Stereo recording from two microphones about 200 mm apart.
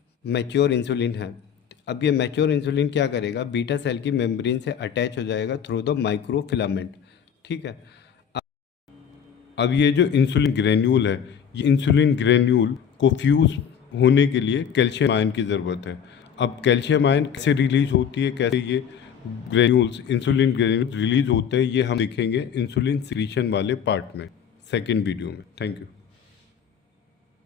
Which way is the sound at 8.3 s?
60° left (ahead or behind).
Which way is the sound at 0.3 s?
60° left (ahead or behind).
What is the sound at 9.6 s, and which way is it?
A man's voice, 60° left (ahead or behind).